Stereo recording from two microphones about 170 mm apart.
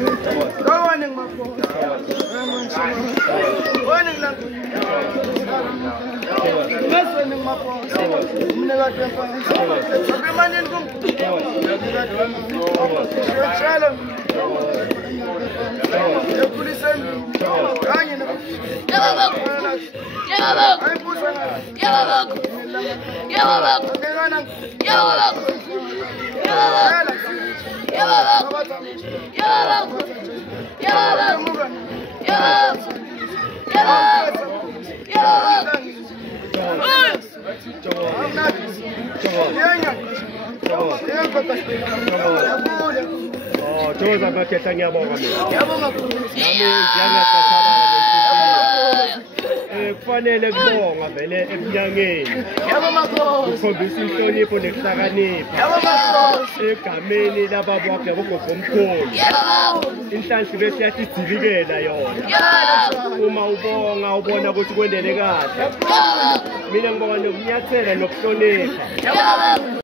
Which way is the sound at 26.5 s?
10° left (ahead or behind).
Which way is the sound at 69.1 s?
10° right (ahead or behind).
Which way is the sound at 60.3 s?
70° right (ahead or behind).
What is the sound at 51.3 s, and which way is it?
A man's voice, 65° right (ahead or behind).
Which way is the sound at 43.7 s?
65° right (ahead or behind).